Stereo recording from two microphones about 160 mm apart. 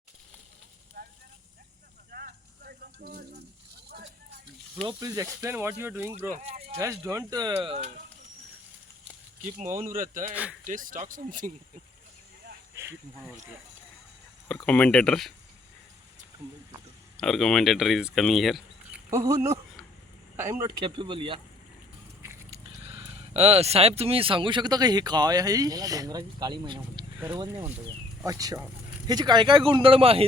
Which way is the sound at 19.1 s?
20° right (ahead or behind).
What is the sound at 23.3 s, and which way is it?
Speech, 40° right (ahead or behind).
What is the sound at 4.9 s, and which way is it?
Speech, 20° right (ahead or behind).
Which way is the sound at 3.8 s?
90° right.